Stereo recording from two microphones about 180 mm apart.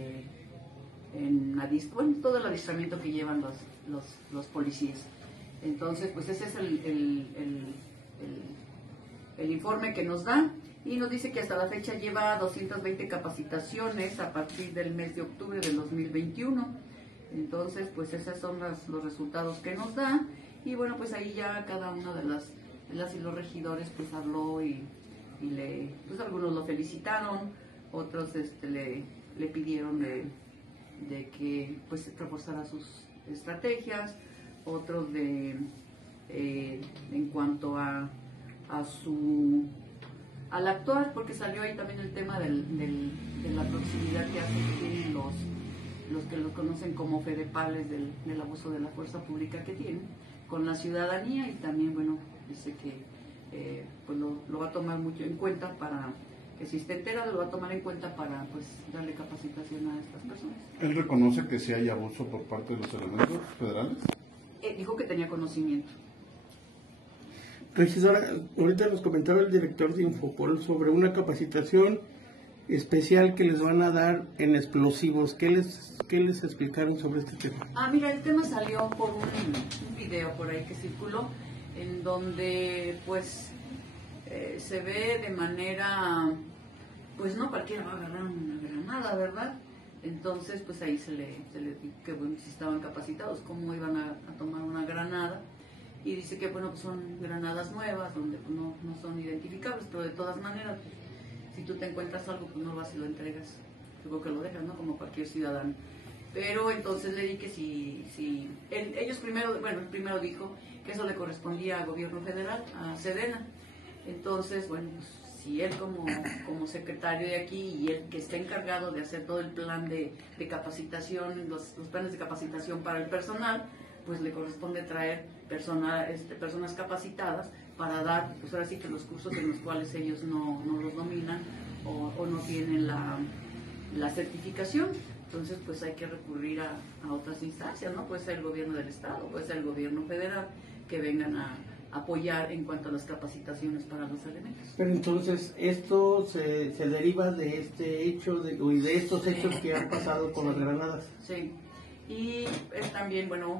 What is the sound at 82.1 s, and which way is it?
A woman's voice, centre (ahead or behind).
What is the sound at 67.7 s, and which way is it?
A man's voice, 60° right (ahead or behind).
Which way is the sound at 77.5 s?
Centre (ahead or behind).